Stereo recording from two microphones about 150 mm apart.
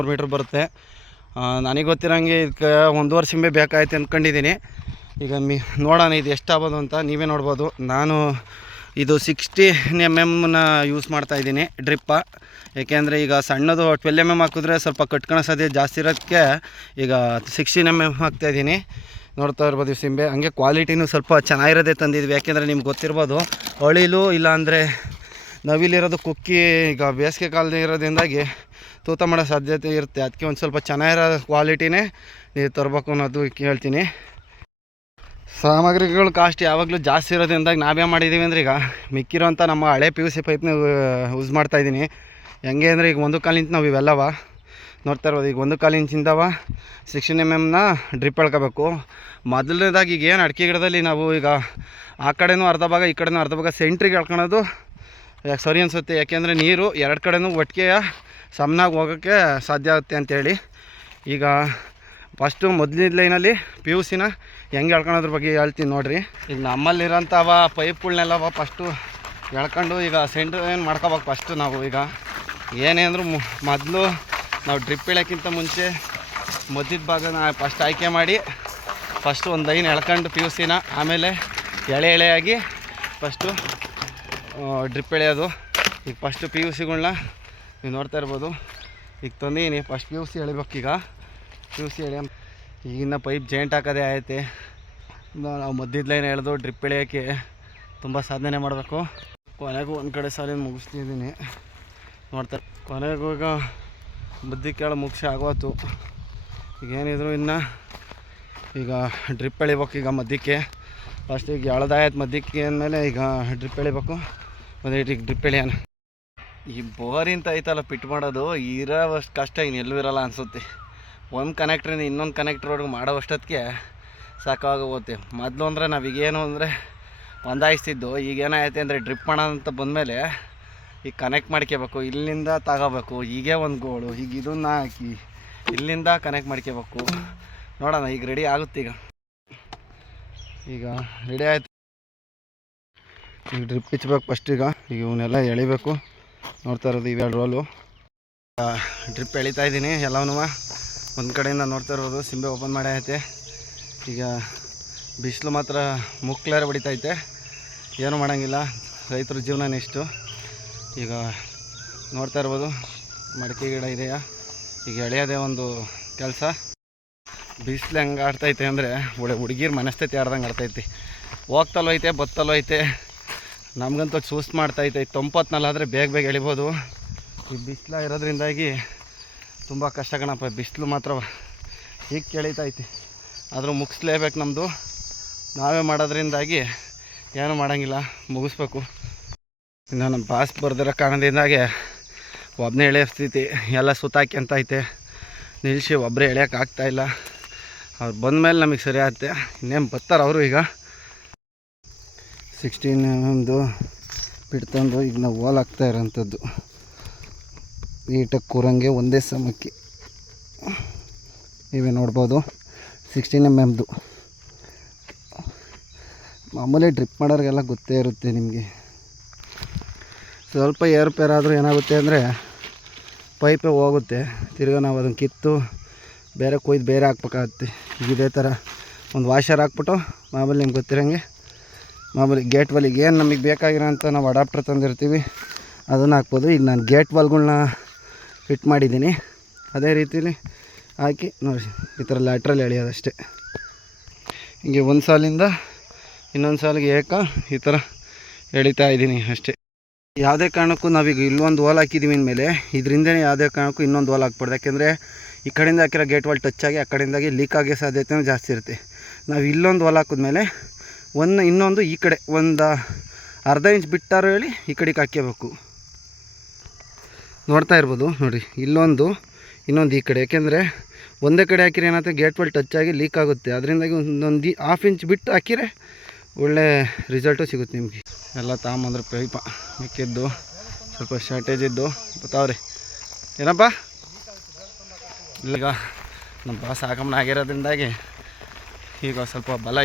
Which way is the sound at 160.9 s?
Centre (ahead or behind).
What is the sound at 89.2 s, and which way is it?
Speech, 15° left (ahead or behind).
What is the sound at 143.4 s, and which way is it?
Speech, 10° right (ahead or behind).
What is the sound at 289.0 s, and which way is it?
Speech, 10° left (ahead or behind).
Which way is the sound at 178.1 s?
20° left (ahead or behind).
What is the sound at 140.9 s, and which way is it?
Speech, 10° left (ahead or behind).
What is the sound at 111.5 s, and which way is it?
Speech, 10° left (ahead or behind).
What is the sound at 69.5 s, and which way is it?
Speech, 5° left (ahead or behind).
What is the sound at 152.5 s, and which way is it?
Speech, 25° left (ahead or behind).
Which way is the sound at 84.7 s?
Centre (ahead or behind).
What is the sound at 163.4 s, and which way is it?
Cricket, 15° left (ahead or behind).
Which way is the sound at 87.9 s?
10° left (ahead or behind).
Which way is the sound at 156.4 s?
5° left (ahead or behind).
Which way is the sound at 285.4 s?
5° left (ahead or behind).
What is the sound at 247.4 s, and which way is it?
Speech, centre (ahead or behind).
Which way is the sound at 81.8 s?
5° right (ahead or behind).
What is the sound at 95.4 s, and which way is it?
Speech, 25° left (ahead or behind).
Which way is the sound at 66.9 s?
Centre (ahead or behind).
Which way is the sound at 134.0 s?
5° left (ahead or behind).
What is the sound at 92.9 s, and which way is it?
Speech, 10° left (ahead or behind).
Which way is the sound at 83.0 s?
10° left (ahead or behind).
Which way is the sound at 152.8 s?
15° left (ahead or behind).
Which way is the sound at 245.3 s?
Centre (ahead or behind).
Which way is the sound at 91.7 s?
10° left (ahead or behind).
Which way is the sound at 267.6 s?
5° right (ahead or behind).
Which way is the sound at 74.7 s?
10° left (ahead or behind).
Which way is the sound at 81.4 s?
25° left (ahead or behind).